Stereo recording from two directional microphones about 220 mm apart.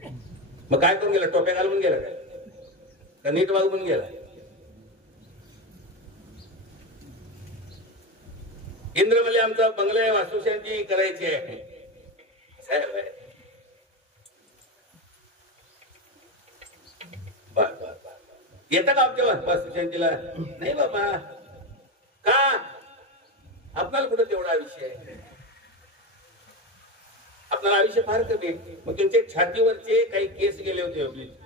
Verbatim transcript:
मग काय करून गेला? टोप्या घालून गेला काय? का नीट वागून गेला? इंद्रमल्ली आमचा बंगला वास्तुशांती करायची आहे साहेब. बर बर बर येतं का आमच्या वास्तुशांतीला? नाही बाबा. का? आपल्याला कुठं तेवढा आयुष्य आहे? आपल्याला आयुष्य फार कमी. मग त्यांच्या छातीवरचे काही केस गेले होते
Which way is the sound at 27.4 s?
30° right (ahead or behind).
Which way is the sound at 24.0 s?
30° right (ahead or behind).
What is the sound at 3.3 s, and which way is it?
A man's voice, 30° right (ahead or behind).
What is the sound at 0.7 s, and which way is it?
A man's voice, 30° right (ahead or behind).